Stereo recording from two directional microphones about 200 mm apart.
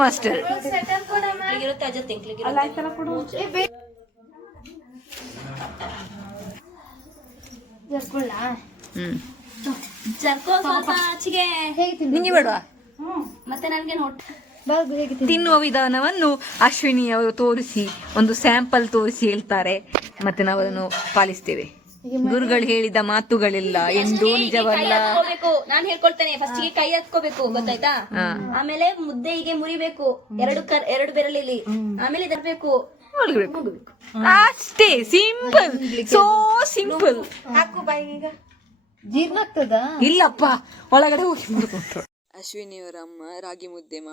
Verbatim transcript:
Master ನಿಂಗೆ ಬೇಡವಾ ಮತ್ತೆ ನನಗೆ ತಿನ್ನುವ ವಿಧಾನವನ್ನು ಅಶ್ವಿನಿ ಅವರು ತೋರಿಸಿ ಒಂದು ಸ್ಯಾಂಪಲ್ ತೋರಿಸಿ ಹೇಳ್ತಾರೆ, ಮತ್ತೆ ನಾವು ಅದನ್ನು ಪಾಲಿಸ್ತೇವೆ. ಗುರುಗಳು ಹೇಳಿದ ಮಾತುಗಳಿಲ್ಲ ಎಂದು ನಿಜವಲ್ಲ. ನಾನು ಹೇಳ್ಕೊಳ್ತೇನೆ. ಫಸ್ಟ್ ಗೆ ಕೈ ಹತ್ಕೋಬೇಕು, ಗೊತ್ತಾಯ್ತಾ? ಆಮೇಲೆ ಮುದ್ದೆ ಹೀಗೆ ಮುರಿಬೇಕು ಎರಡು ಎರಡು ಬೆರಳಲ್ಲಿ, ಆಮೇಲೆ ಇದರ್ಬೇಕು ಅಷ್ಟೇ. Simple, so simple. ಹಾಕು ಬಾಯಿಗೆ. ಈಗ ಜೀರ್ಣ ಆಗ್ತದ? ಇಲ್ಲಪ್ಪ, ಒಳಗಡೆ ಹೋಗಿ. ಅಶ್ವಿನಿಯವರ ಅಮ್ಮ ರಾಗಿ ಮುದ್ದೆ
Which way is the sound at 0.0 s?
5° right (ahead or behind).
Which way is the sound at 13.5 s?
40° right (ahead or behind).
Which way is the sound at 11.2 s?
35° right (ahead or behind).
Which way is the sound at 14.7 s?
30° left (ahead or behind).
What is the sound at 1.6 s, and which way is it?
A woman's voice, 45° right (ahead or behind).